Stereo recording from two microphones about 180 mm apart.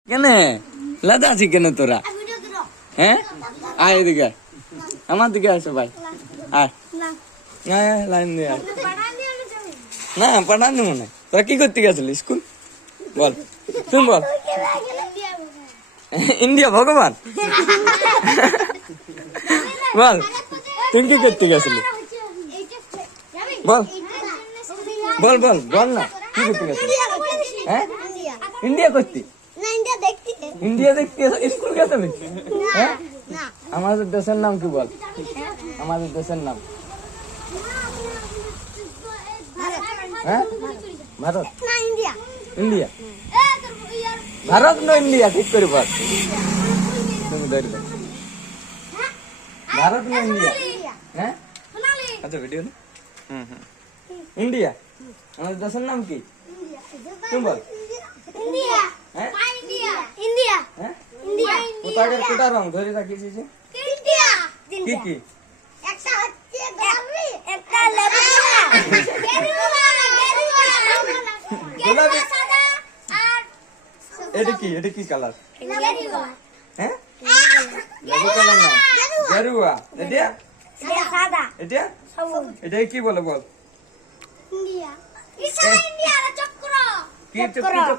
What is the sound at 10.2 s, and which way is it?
Speech, 40° left (ahead or behind).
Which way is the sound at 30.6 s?
10° left (ahead or behind).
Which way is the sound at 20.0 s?
25° left (ahead or behind).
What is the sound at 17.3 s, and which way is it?
Speech, 5° right (ahead or behind).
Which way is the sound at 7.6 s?
45° left (ahead or behind).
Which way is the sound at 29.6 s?
Centre (ahead or behind).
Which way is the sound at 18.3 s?
10° left (ahead or behind).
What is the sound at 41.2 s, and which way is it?
A child's voice, 10° left (ahead or behind).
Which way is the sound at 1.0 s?
40° left (ahead or behind).